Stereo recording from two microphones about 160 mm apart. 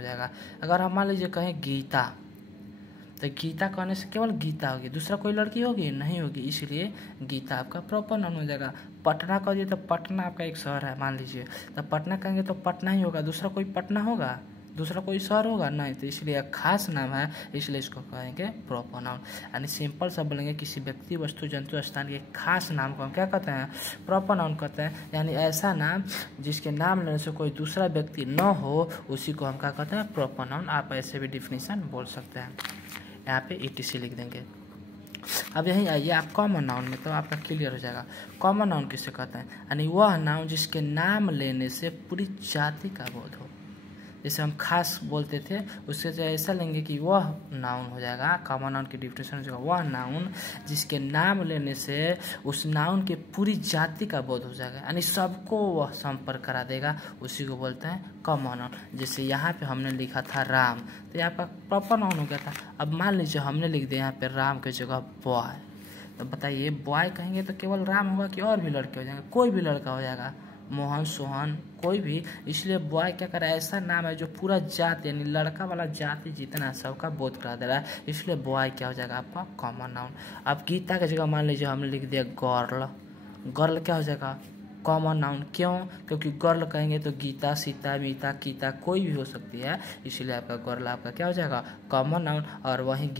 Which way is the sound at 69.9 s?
20° left (ahead or behind).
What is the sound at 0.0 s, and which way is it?
Speech, 20° left (ahead or behind).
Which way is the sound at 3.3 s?
Centre (ahead or behind).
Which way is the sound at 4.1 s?
15° left (ahead or behind).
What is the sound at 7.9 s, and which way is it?
Speech, 30° left (ahead or behind).